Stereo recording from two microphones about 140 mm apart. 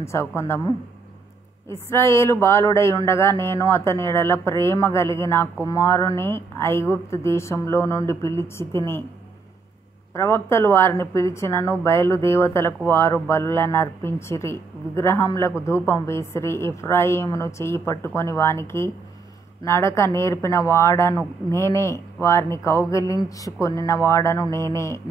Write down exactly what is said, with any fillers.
చదువుకుందాము. ఇశ్రాయేలు బాలుడై ఉండగా నేను అతని ఎడల ప్రేమ కలిగి నా కుమారుని ఐగుప్తు దేశంలో నుండి పిలిచి తిని, ప్రవక్తలు వారిని పిలిచినను బయలుదేవతలకు వారు బలులను అర్పించిరి, విగ్రహములకు ధూపం వేసిరి. ఎఫ్రాయిమును చెయ్యి పట్టుకొని వానికి నడక నేర్పిన వాడను నేనే, వారిని కౌగిలించుకొనిన వాడను నేనే.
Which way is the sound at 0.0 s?
20° left (ahead or behind).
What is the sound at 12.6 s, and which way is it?
A woman's voice, 15° left (ahead or behind).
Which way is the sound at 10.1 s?
20° left (ahead or behind).